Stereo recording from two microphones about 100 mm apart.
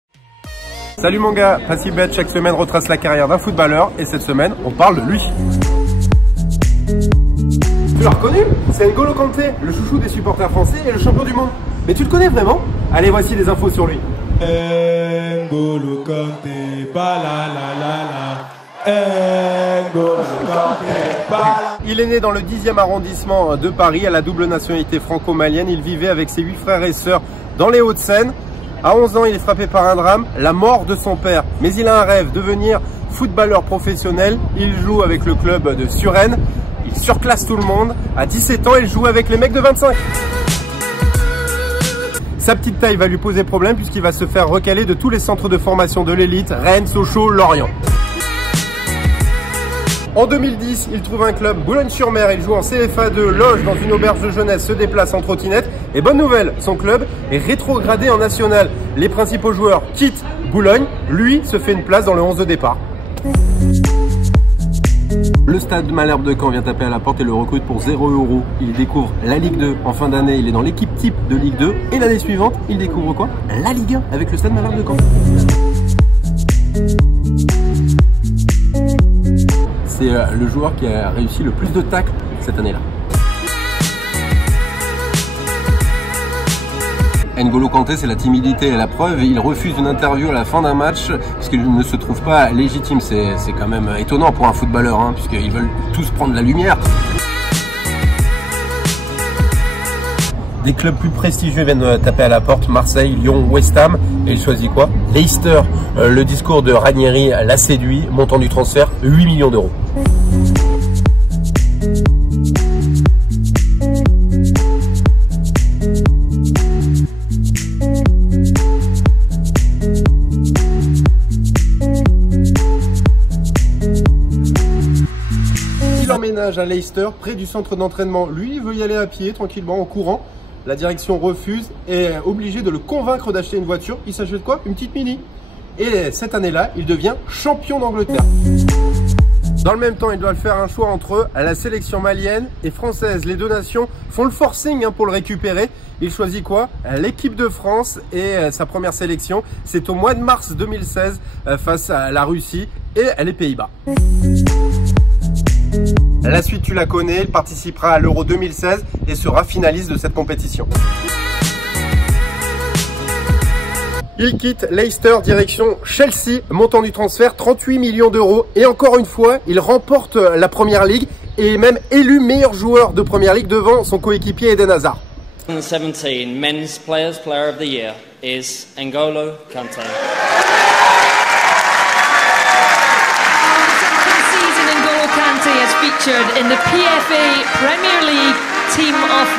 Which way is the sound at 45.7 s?
30° right (ahead or behind).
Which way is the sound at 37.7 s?
25° left (ahead or behind).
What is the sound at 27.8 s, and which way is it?
Speech, 25° left (ahead or behind).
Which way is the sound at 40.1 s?
Centre (ahead or behind).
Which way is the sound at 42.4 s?
30° right (ahead or behind).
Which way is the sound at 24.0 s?
15° right (ahead or behind).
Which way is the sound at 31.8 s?
25° left (ahead or behind).